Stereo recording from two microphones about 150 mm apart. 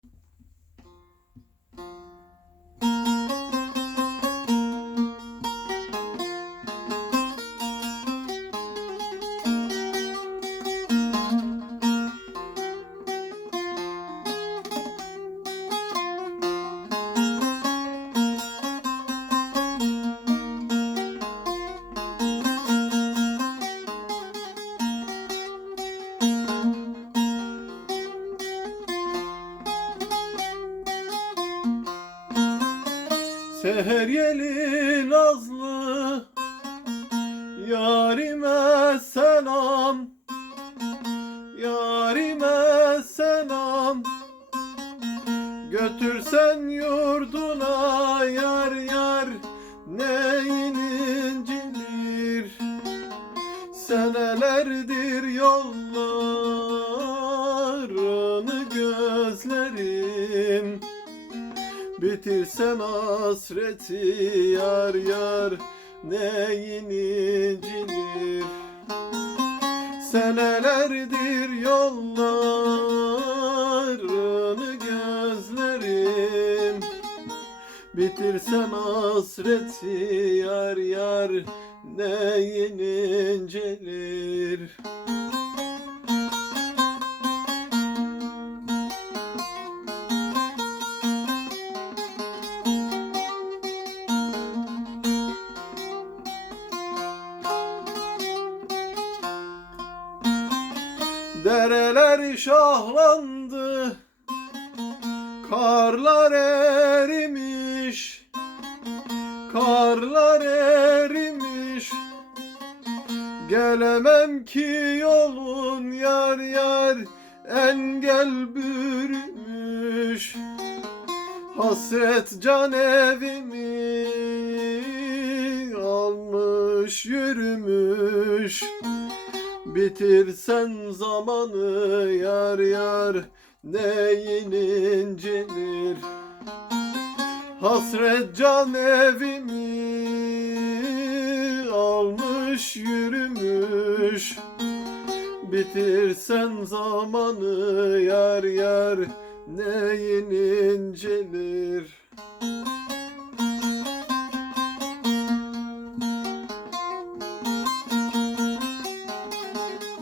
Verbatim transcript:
Seher yeli nazlı yarime selam, yarime selam. Götürsen yurduna yar yar neyin incilir. Senelerdir yollarını gözlerim. Bitirsen hasreti yar yar neyin incilir. Senelerdir yollarını gözlerim. Bitirsen hasreti yar yar neyin incelir. Dereler şahlandı, karlar erimiş, karlar erimiş. Gelemem ki yolun yar yar engel bürümüş. Hasret can evimi almış yürümüş. Bitirsen zamanı yar yar neyin incinir. Hasret can evimi almış yürümüş. Bitirsen zamanı yar yar neyin incinir.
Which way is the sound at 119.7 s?
10° left (ahead or behind).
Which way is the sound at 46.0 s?
10° left (ahead or behind).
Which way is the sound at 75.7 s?
10° left (ahead or behind).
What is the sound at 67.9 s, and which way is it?
Music, 25° right (ahead or behind).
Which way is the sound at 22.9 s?
25° right (ahead or behind).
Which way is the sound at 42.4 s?
15° left (ahead or behind).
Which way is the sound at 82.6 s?
10° left (ahead or behind).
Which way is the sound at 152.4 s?
25° right (ahead or behind).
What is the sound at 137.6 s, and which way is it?
Music, 10° left (ahead or behind).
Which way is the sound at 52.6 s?
25° right (ahead or behind).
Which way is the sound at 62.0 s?
10° left (ahead or behind).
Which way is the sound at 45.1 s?
20° right (ahead or behind).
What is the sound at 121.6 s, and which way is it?
Music, 10° left (ahead or behind).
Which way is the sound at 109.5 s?
10° left (ahead or behind).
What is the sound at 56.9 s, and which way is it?
Humming, 10° left (ahead or behind).